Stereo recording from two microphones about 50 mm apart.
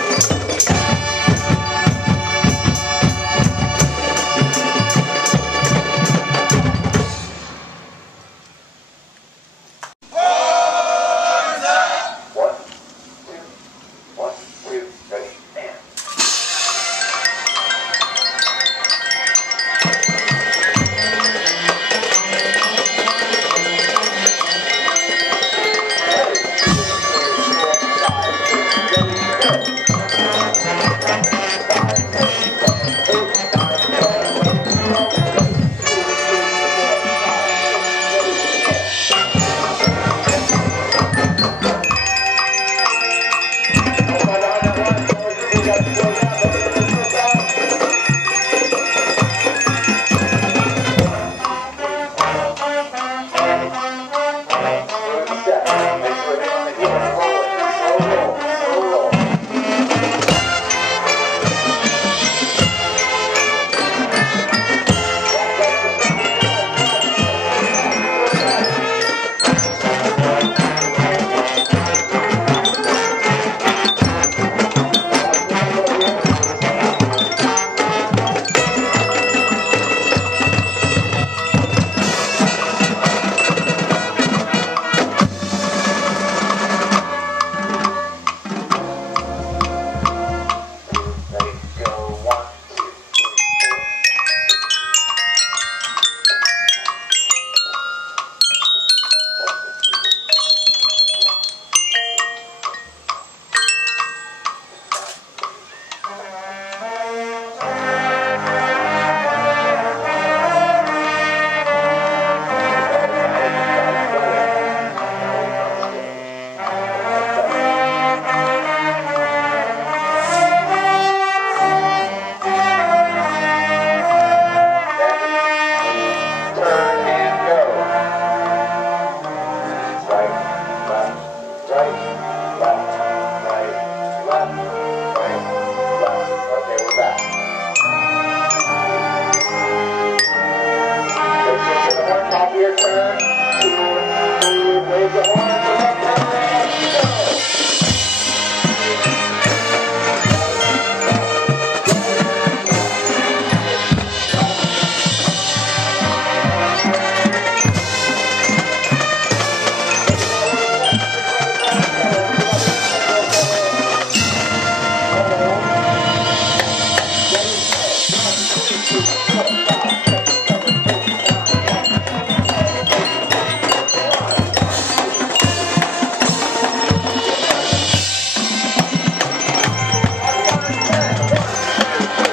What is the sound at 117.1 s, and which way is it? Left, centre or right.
Brass instrument, left.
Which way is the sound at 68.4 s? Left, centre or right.
Centre.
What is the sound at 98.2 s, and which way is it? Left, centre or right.
Music, centre.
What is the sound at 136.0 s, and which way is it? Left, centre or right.
Music, centre.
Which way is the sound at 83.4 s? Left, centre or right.
Centre.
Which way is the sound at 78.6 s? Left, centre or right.
Centre.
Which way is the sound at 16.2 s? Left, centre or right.
Centre.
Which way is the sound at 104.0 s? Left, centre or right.
Centre.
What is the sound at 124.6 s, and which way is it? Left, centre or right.
Brass instrument, centre.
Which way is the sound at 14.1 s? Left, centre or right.
Left.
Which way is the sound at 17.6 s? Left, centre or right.
Centre.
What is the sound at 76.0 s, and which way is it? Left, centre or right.
Music, centre.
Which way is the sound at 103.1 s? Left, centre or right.
Centre.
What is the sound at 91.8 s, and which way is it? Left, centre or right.
Music, centre.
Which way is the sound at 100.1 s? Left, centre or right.
Centre.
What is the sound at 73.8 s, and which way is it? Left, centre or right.
Music, centre.